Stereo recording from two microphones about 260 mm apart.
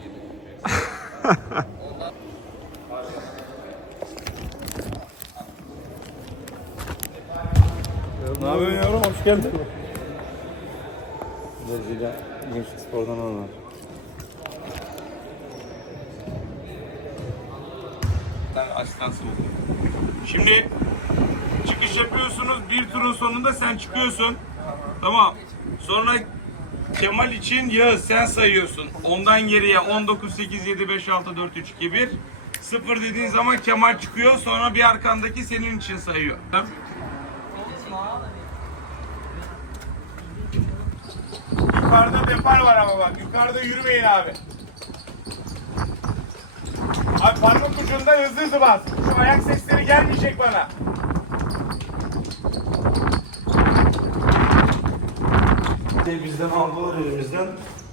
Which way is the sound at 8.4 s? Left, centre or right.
Centre.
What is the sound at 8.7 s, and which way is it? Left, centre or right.
Basketball bounce, centre.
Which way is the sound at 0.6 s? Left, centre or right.
Centre.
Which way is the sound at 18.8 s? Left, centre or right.
Left.